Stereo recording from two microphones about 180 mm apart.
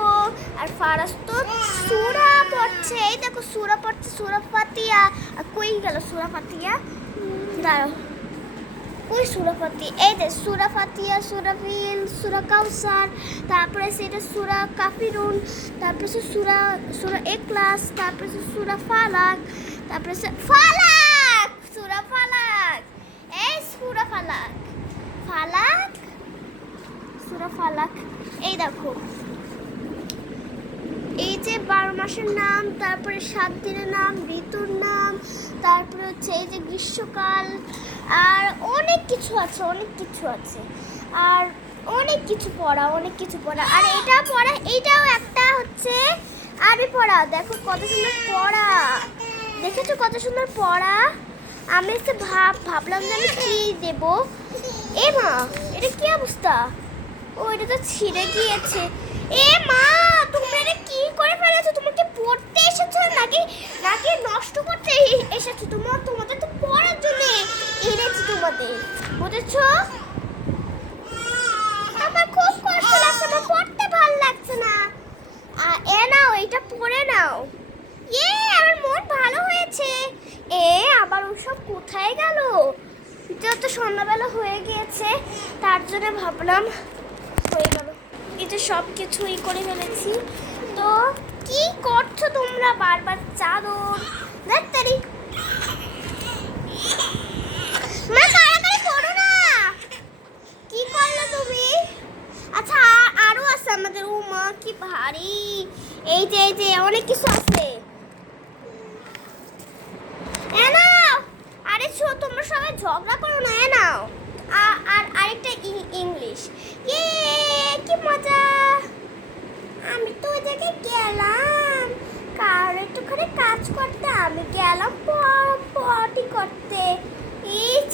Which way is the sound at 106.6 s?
5° right (ahead or behind).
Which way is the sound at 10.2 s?
20° right (ahead or behind).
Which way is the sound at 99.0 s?
5° right (ahead or behind).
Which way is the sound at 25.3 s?
5° right (ahead or behind).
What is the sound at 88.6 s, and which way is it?
Speech, centre (ahead or behind).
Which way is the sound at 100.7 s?
20° right (ahead or behind).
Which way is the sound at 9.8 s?
5° right (ahead or behind).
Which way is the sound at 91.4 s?
Centre (ahead or behind).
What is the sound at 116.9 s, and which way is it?
Child singing, centre (ahead or behind).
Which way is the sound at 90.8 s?
20° left (ahead or behind).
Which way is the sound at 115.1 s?
Centre (ahead or behind).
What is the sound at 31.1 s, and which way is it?
A child's voice, centre (ahead or behind).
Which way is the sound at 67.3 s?
Centre (ahead or behind).